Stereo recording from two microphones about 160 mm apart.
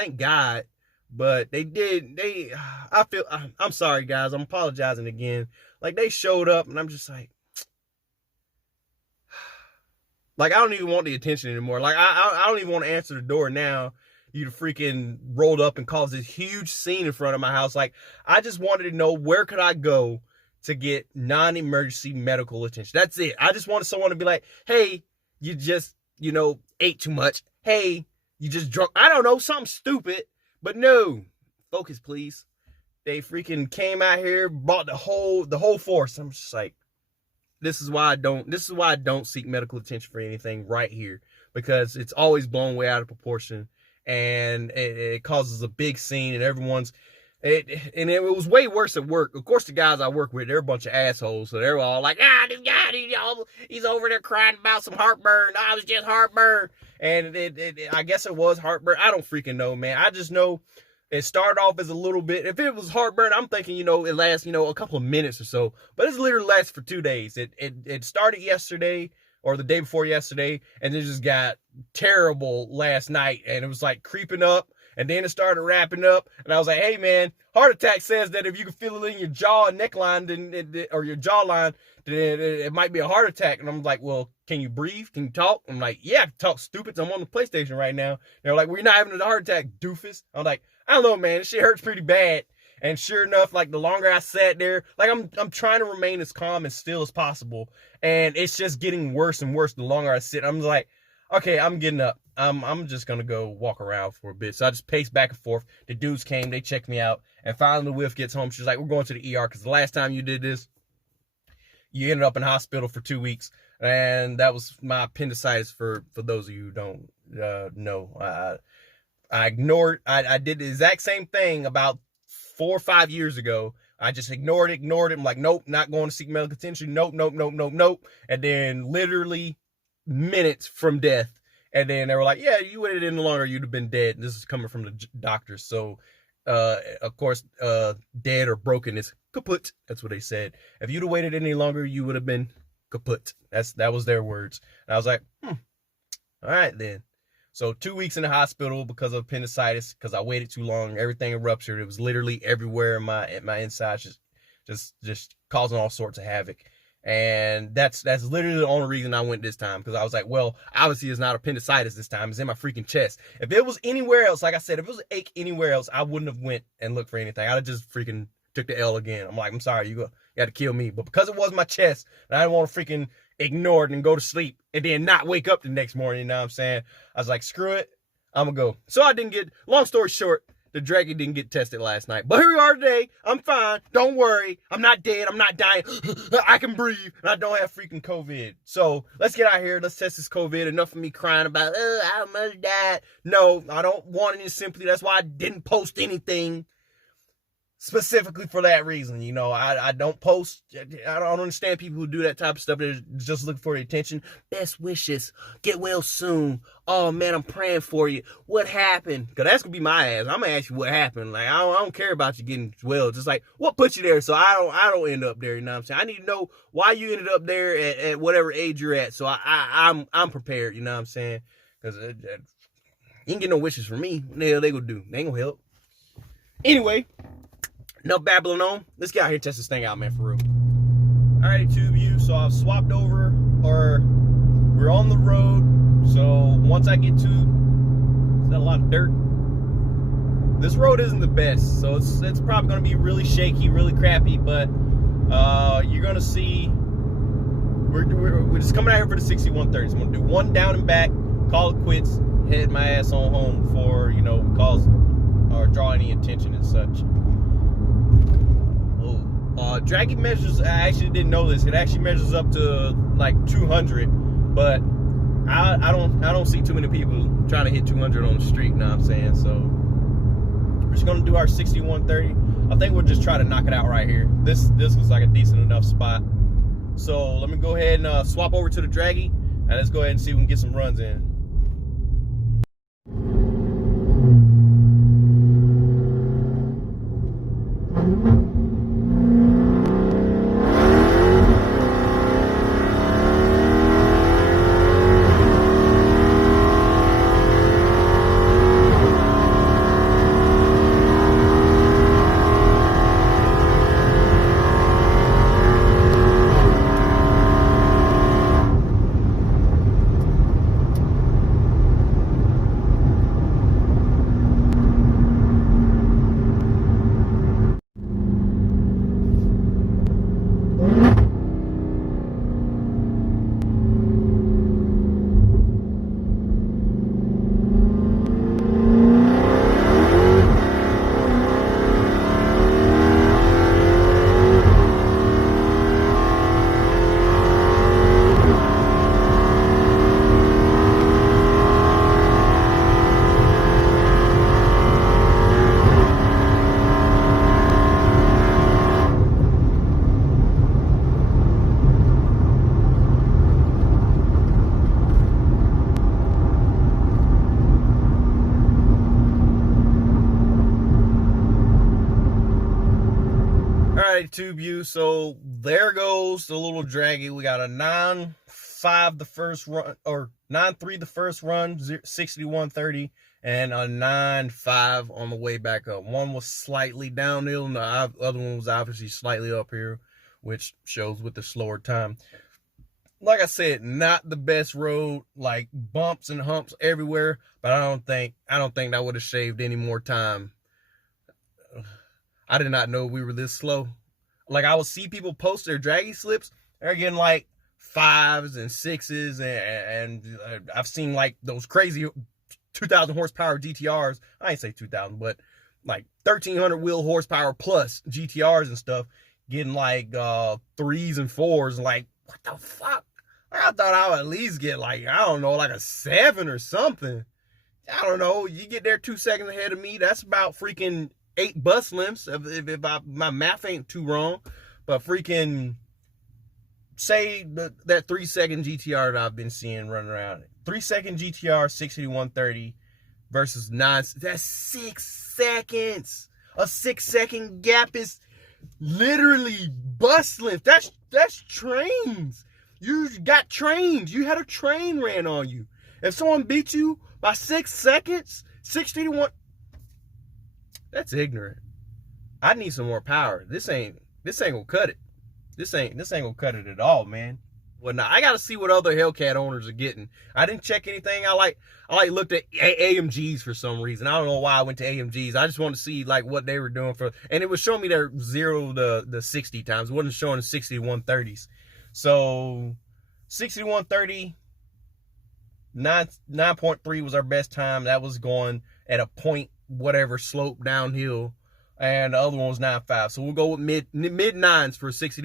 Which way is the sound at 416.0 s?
10° right (ahead or behind).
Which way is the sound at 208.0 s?
10° right (ahead or behind).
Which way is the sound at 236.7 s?
20° right (ahead or behind).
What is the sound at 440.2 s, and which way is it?
Speech, 15° right (ahead or behind).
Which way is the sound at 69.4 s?
15° right (ahead or behind).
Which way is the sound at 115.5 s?
10° right (ahead or behind).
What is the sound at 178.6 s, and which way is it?
Speech, 15° right (ahead or behind).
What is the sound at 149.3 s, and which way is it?
Speech, 20° right (ahead or behind).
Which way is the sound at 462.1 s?
10° right (ahead or behind).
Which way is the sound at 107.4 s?
25° right (ahead or behind).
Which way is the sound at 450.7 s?
10° right (ahead or behind).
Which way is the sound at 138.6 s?
10° right (ahead or behind).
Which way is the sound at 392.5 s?
10° right (ahead or behind).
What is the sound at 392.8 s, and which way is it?
Speech, 10° right (ahead or behind).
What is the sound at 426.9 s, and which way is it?
Speech, 20° right (ahead or behind).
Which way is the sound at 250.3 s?
20° right (ahead or behind).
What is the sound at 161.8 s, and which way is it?
Speech, 15° right (ahead or behind).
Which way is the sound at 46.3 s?
15° right (ahead or behind).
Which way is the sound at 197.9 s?
20° right (ahead or behind).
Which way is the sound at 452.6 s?
10° right (ahead or behind).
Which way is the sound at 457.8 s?
15° right (ahead or behind).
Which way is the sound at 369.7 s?
20° right (ahead or behind).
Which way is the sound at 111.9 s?
20° right (ahead or behind).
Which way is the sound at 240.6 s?
15° right (ahead or behind).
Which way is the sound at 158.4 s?
20° right (ahead or behind).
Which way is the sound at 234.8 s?
20° right (ahead or behind).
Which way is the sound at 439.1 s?
15° right (ahead or behind).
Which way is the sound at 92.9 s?
20° right (ahead or behind).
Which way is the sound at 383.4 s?
10° right (ahead or behind).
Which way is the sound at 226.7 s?
45° right (ahead or behind).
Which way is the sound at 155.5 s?
20° right (ahead or behind).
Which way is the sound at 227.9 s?
10° right (ahead or behind).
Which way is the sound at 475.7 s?
20° right (ahead or behind).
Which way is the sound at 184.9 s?
10° right (ahead or behind).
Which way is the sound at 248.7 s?
15° right (ahead or behind).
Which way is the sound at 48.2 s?
15° right (ahead or behind).